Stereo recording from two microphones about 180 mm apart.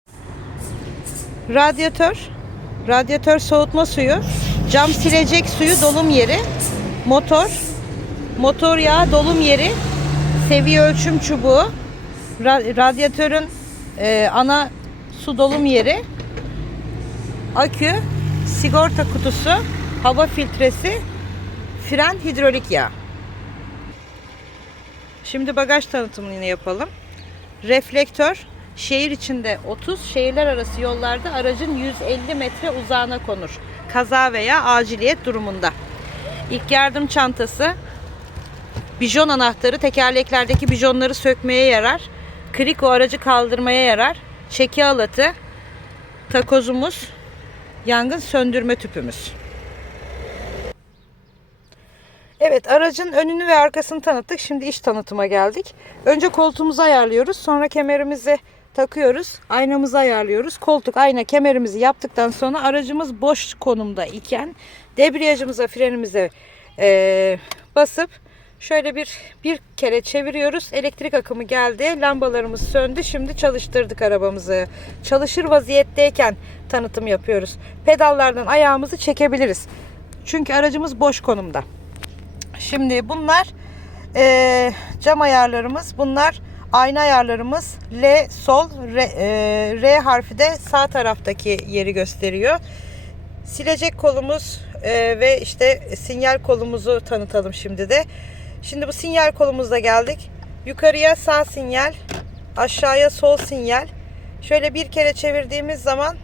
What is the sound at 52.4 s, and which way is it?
Speech, 5° left (ahead or behind).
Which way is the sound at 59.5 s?
20° left (ahead or behind).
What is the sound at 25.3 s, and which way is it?
Speech, 5° left (ahead or behind).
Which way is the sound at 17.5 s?
15° left (ahead or behind).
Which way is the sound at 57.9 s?
5° right (ahead or behind).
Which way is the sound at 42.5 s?
10° left (ahead or behind).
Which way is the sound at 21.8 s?
15° left (ahead or behind).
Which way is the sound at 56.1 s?
20° left (ahead or behind).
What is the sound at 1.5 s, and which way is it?
Speech, 5° left (ahead or behind).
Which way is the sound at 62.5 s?
10° left (ahead or behind).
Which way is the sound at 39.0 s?
Centre (ahead or behind).